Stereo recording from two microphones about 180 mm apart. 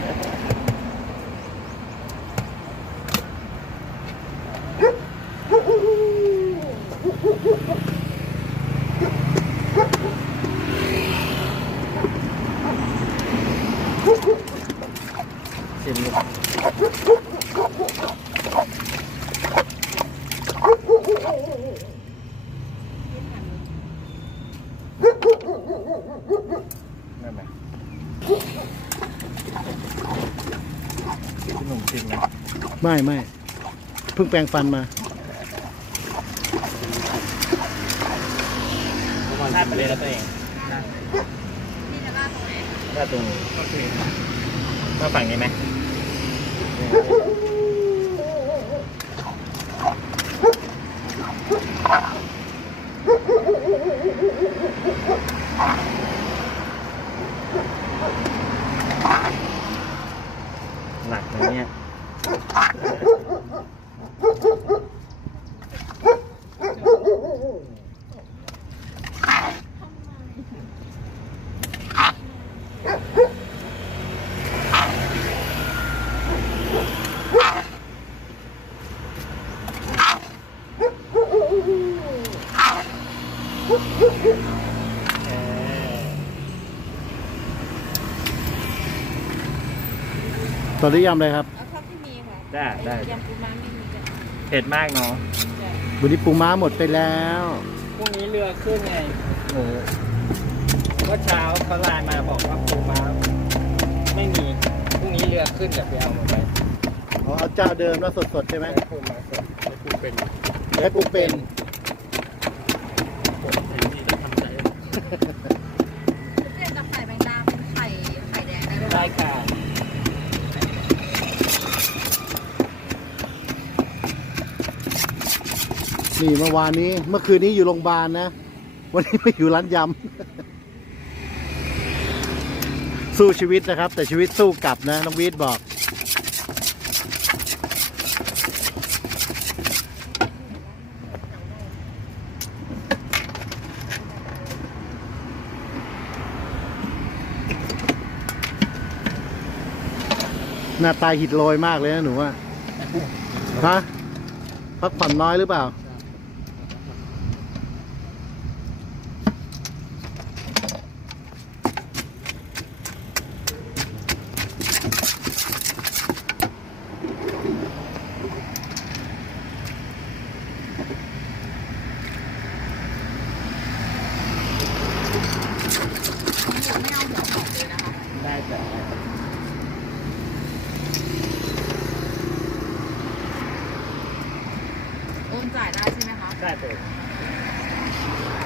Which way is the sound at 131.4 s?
65° right (ahead or behind).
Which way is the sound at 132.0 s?
25° right (ahead or behind).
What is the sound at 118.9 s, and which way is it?
Vehicle, 20° right (ahead or behind).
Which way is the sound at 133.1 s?
5° left (ahead or behind).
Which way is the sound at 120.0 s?
15° right (ahead or behind).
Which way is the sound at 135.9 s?
20° right (ahead or behind).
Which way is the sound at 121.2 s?
50° right (ahead or behind).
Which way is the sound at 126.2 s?
20° left (ahead or behind).